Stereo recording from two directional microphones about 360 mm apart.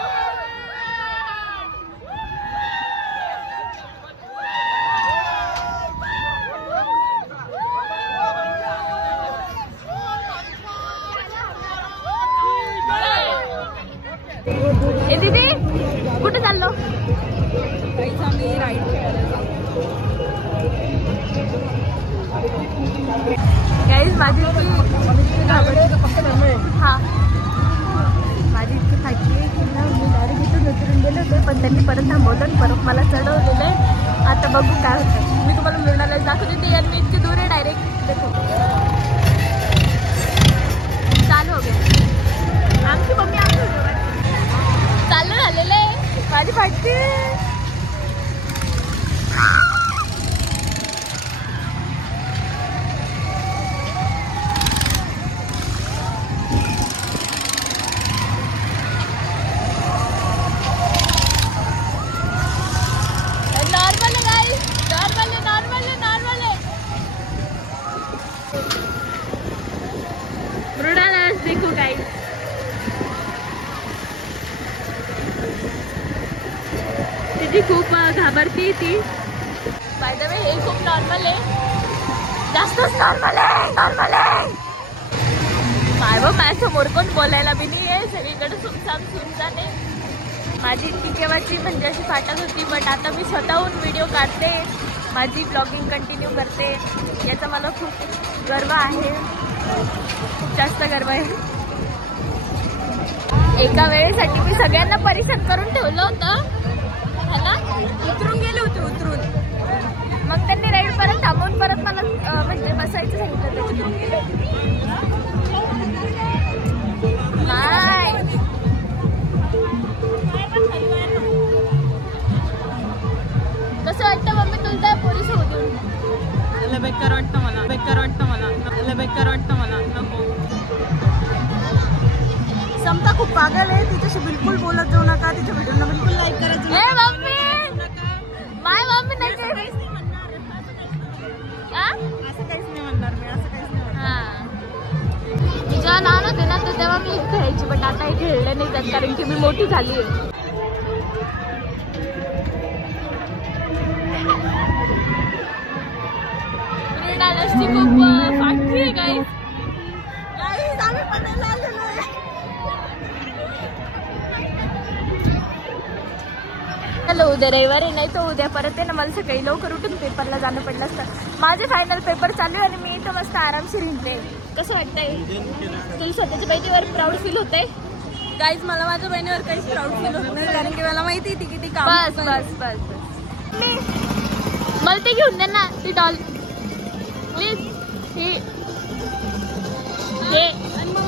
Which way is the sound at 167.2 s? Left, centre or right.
Centre.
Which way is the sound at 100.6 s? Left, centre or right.
Centre.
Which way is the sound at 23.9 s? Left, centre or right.
Centre.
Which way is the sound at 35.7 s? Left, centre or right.
Centre.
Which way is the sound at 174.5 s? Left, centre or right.
Centre.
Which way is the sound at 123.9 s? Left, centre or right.
Centre.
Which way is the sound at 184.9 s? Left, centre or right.
Centre.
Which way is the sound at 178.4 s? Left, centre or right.
Centre.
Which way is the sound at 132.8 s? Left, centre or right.
Centre.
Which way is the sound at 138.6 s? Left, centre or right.
Centre.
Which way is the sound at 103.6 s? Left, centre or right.
Centre.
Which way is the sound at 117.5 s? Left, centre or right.
Centre.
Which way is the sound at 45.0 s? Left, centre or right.
Centre.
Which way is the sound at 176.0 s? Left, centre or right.
Centre.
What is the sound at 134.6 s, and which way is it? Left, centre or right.
Speech, centre.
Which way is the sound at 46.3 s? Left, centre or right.
Centre.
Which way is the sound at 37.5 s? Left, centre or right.
Centre.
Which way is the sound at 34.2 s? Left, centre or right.
Centre.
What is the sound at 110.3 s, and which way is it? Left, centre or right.
Music, centre.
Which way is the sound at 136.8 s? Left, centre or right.
Centre.